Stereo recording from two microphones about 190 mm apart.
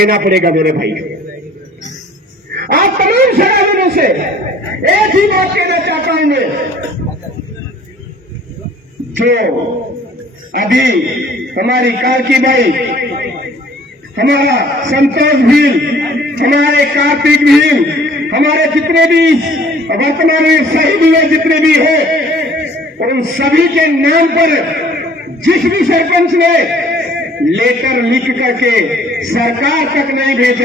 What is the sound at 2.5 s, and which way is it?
A man's voice, 55° right (ahead or behind).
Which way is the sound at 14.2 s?
65° right (ahead or behind).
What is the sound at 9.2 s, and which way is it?
A man's voice, 55° right (ahead or behind).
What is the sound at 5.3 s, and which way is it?
A man's voice, 55° right (ahead or behind).